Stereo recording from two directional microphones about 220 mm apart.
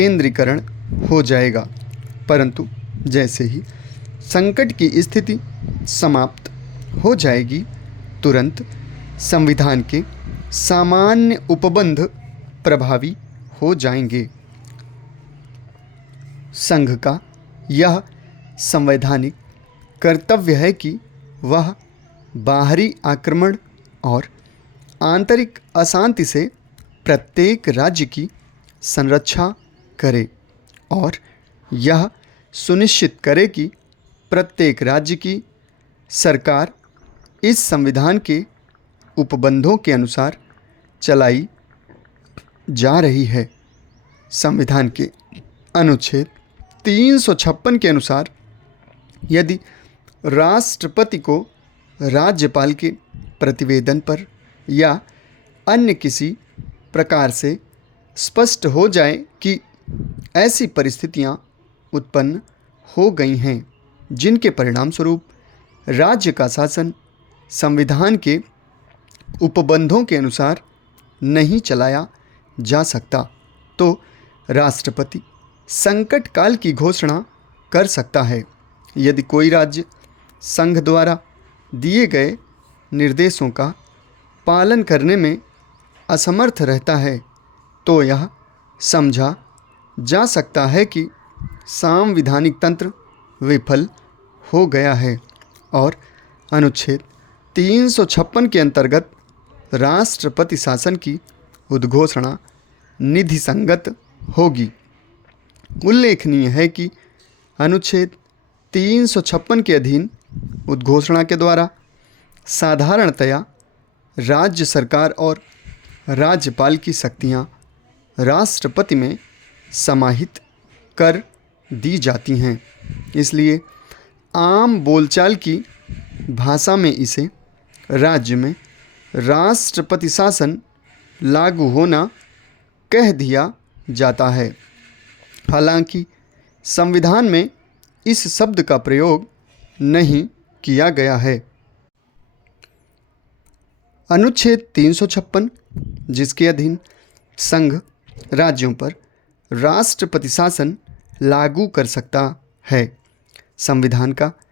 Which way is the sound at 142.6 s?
40° left (ahead or behind).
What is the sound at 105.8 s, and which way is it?
Speech, 45° left (ahead or behind).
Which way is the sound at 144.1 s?
40° left (ahead or behind).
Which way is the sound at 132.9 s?
45° left (ahead or behind).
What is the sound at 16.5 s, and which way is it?
Speech, 40° left (ahead or behind).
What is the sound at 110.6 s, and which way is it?
Speech, 45° left (ahead or behind).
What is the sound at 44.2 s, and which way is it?
Speech, 45° left (ahead or behind).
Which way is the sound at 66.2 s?
45° left (ahead or behind).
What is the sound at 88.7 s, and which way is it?
Speech, 45° left (ahead or behind).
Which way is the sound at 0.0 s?
45° left (ahead or behind).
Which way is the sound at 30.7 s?
45° left (ahead or behind).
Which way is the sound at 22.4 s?
45° left (ahead or behind).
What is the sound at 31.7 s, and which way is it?
Speech, 45° left (ahead or behind).